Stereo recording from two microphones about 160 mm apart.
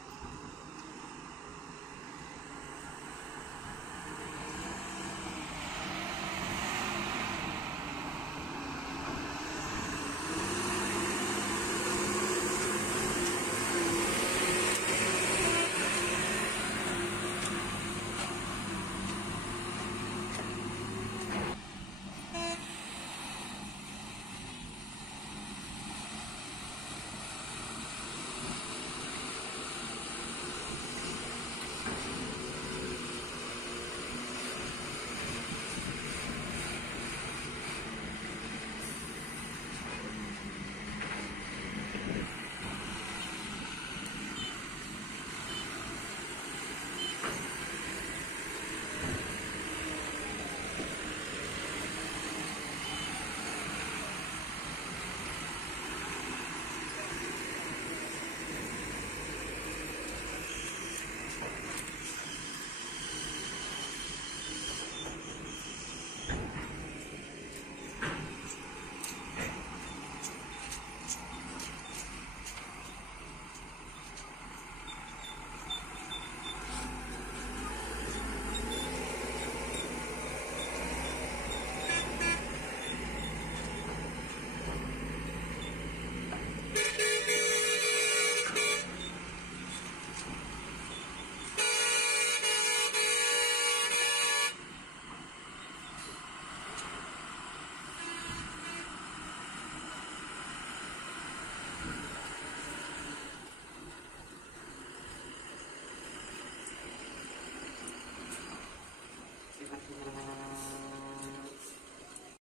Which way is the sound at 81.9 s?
90° left.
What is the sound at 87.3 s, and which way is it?
Vehicle, 90° left.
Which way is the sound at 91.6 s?
75° left (ahead or behind).